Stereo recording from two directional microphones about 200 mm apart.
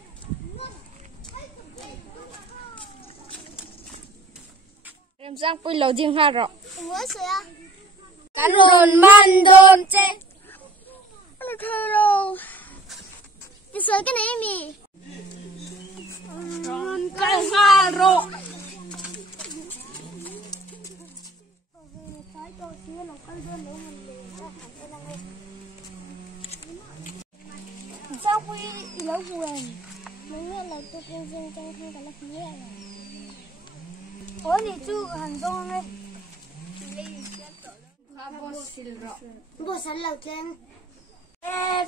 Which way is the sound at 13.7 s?
5° left (ahead or behind).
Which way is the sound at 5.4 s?
25° right (ahead or behind).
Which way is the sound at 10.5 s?
10° left (ahead or behind).